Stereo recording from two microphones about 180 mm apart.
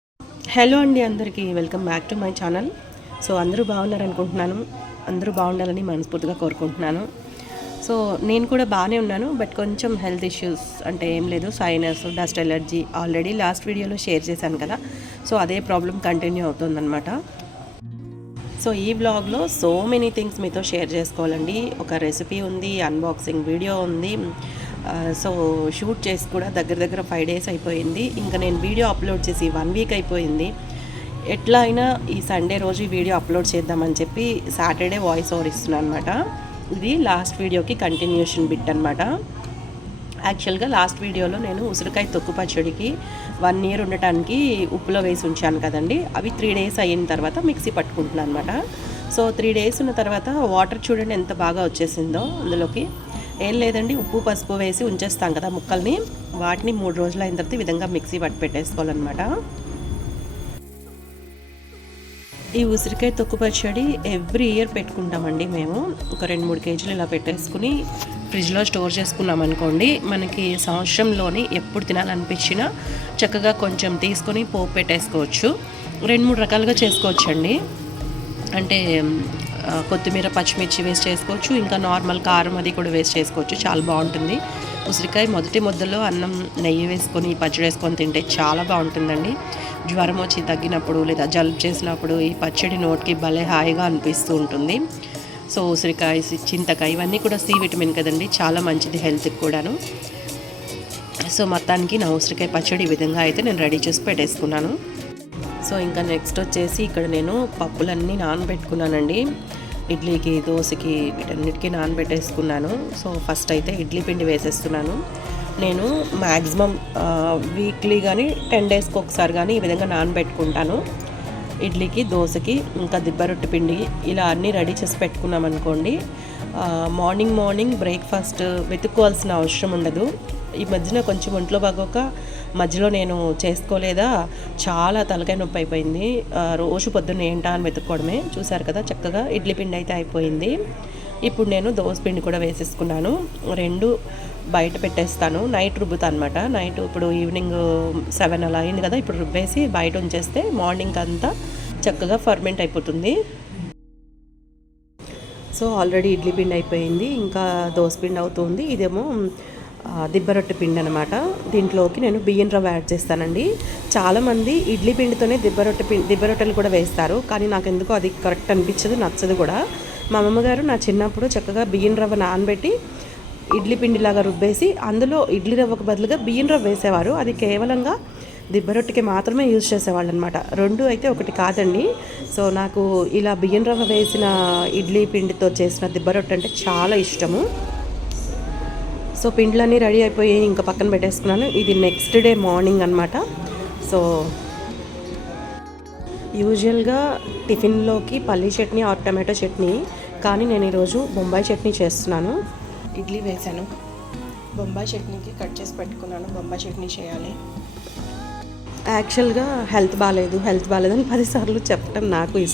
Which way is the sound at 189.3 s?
5° left (ahead or behind).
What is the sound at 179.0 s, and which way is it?
A woman's voice, centre (ahead or behind).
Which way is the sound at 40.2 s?
5° right (ahead or behind).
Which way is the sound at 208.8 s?
Centre (ahead or behind).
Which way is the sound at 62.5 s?
Centre (ahead or behind).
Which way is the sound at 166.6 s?
Centre (ahead or behind).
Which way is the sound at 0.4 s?
5° left (ahead or behind).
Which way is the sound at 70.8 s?
5° right (ahead or behind).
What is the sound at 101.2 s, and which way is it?
A woman's voice, centre (ahead or behind).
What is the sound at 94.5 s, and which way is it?
A woman's voice, centre (ahead or behind).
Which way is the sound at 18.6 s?
5° right (ahead or behind).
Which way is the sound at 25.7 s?
Centre (ahead or behind).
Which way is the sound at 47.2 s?
Centre (ahead or behind).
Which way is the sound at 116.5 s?
15° right (ahead or behind).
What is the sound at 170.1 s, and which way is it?
A woman's voice, 5° right (ahead or behind).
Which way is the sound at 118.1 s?
5° right (ahead or behind).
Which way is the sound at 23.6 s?
5° right (ahead or behind).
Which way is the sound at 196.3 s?
10° left (ahead or behind).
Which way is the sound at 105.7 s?
5° left (ahead or behind).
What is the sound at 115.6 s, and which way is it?
A woman's voice, 5° left (ahead or behind).